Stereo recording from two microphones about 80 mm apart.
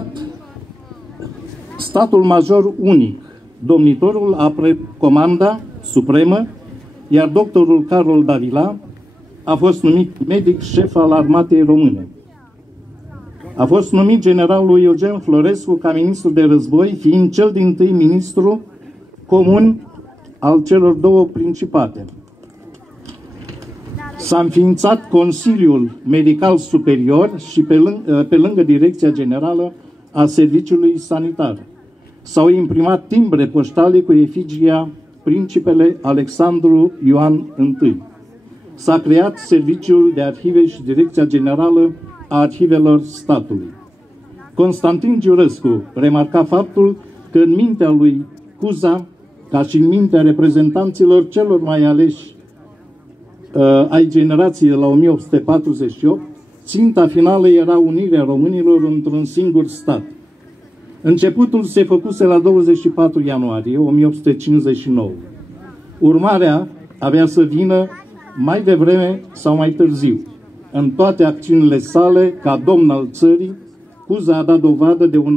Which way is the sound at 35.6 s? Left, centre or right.
Right.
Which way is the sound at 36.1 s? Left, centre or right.
Right.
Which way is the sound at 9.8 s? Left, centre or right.
Right.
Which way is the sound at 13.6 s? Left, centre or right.
Right.